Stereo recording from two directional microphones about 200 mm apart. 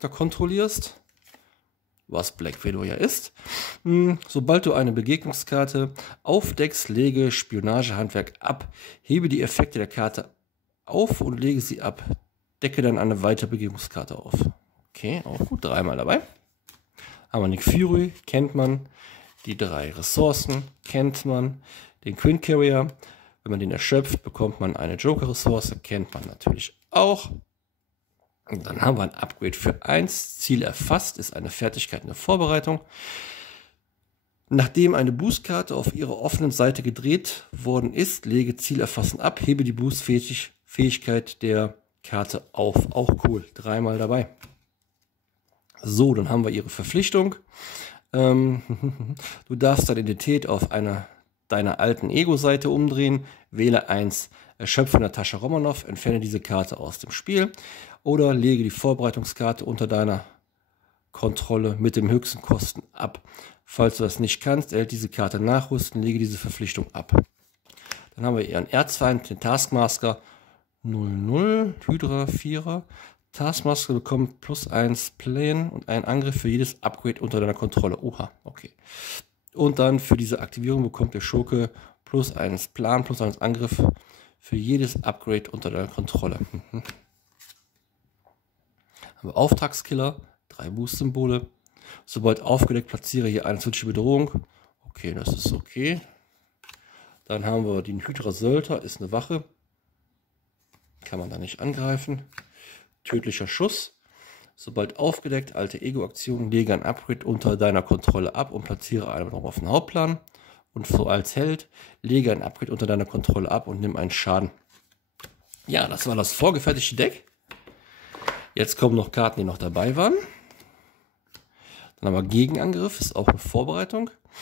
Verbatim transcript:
da kontrollierst, was Black Widow ja ist. Sobald du eine Begegnungskarte aufdeckst, lege Spionagehandwerk ab. Hebe die Effekte der Karte auf und lege sie ab. Decke dann eine weitere Begegnungskarte auf. Okay, auch gut, dreimal dabei. Haben wir Nick Fury, kennt man. Die drei Ressourcen kennt man. Den Queen Carrier, wenn man den erschöpft, bekommt man eine Joker-Ressource, kennt man natürlich auch. Und dann haben wir ein Upgrade für eins. Ziel erfasst ist eine Fertigkeit in der Vorbereitung. Nachdem eine Boostkarte auf ihrer offenen Seite gedreht worden ist, lege Ziel erfassen ab, hebe die Boost-Fähigkeit der Karte auf. Auch cool, dreimal dabei. So, dann haben wir ihre Verpflichtung. Ähm, du darfst deine Identität auf einer deiner alten Ego-Seite umdrehen. Wähle eins. Erschöpfe Natascha Romanoff, entferne diese Karte aus dem Spiel oder lege die Vorbereitungskarte unter deiner Kontrolle mit dem höchsten Kosten ab. Falls du das nicht kannst, erhält diese Karte nachrüsten, lege diese Verpflichtung ab. Dann haben wir ihren Erzfeind, den Taskmaster null null, Hydra vierer. Taskmaster bekommt plus eins Playen und einen Angriff für jedes Upgrade unter deiner Kontrolle. Oha, okay. Und dann für diese Aktivierung bekommt der Schurke plus eins Plan, plus eins Angriff für jedes Upgrade unter deiner Kontrolle. Mhm. Haben wir Auftragskiller, drei Boost-Symbole. Sobald aufgedeckt, platziere hier eine zusätzliche Bedrohung. Okay, das ist okay. Dann haben wir den Hydra-Söldner, ist eine Wache. Kann man da nicht angreifen. Tödlicher Schuss. Sobald aufgedeckt, alte Ego-Aktion, lege ein Upgrade unter deiner Kontrolle ab und platziere eine Bedrohung auf den Hauptplan. Und so als Held, lege ein Upgrade unter deiner Kontrolle ab und nimm einen Schaden. Ja, das war das vorgefertigte Deck. Jetzt kommen noch Karten, die noch dabei waren. Dann haben wir Gegenangriff, ist auch eine Vorbereitung.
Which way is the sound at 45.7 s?
40° left (ahead or behind).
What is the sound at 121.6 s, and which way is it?
Speech, 40° left (ahead or behind).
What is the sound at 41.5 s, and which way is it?
Speech, 40° left (ahead or behind).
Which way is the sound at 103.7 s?
40° left (ahead or behind).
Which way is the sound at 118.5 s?
40° left (ahead or behind).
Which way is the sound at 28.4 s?
35° left (ahead or behind).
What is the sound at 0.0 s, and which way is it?
Speech, 45° left (ahead or behind).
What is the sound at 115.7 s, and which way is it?
Speech, 40° left (ahead or behind).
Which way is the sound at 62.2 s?
40° left (ahead or behind).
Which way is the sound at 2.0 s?
45° left (ahead or behind).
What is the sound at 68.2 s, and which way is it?
Speech, 40° left (ahead or behind).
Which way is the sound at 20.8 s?
40° left (ahead or behind).